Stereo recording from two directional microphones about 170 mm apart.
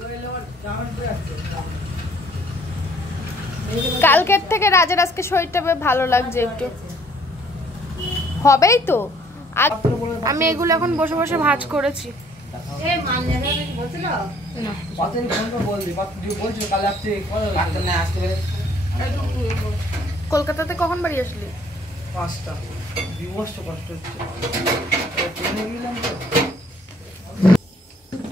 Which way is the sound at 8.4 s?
20° left (ahead or behind).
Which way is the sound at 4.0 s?
10° left (ahead or behind).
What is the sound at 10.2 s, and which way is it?
Speech, 20° right (ahead or behind).